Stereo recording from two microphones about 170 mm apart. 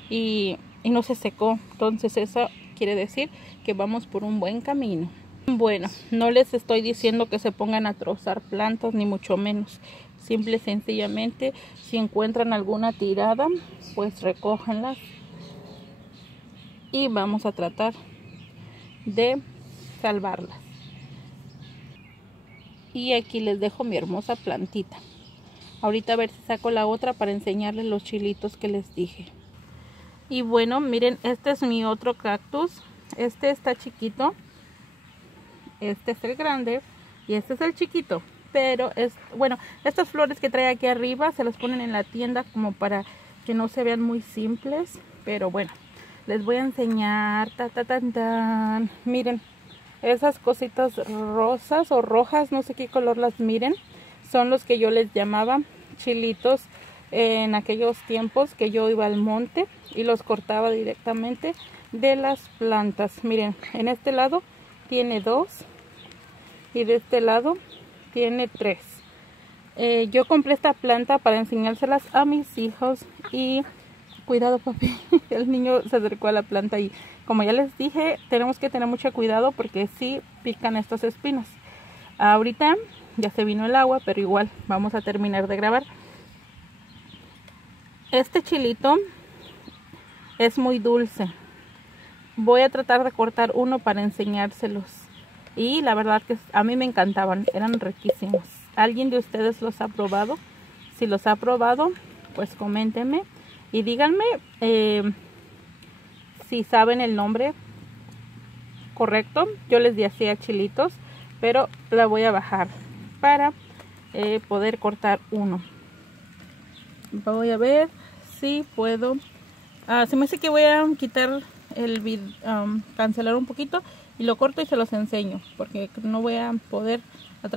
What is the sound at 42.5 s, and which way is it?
Speech, 15° right (ahead or behind).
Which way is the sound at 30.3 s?
5° right (ahead or behind).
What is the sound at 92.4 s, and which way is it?
Speech, 10° right (ahead or behind).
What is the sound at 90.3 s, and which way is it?
Speech, 10° right (ahead or behind).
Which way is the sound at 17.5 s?
Centre (ahead or behind).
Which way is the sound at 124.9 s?
25° left (ahead or behind).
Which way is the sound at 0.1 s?
Centre (ahead or behind).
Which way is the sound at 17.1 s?
15° right (ahead or behind).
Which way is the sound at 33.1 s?
15° right (ahead or behind).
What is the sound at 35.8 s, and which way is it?
Speech, 10° right (ahead or behind).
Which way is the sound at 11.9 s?
10° right (ahead or behind).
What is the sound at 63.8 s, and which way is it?
Speech, 15° right (ahead or behind).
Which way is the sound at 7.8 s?
10° right (ahead or behind).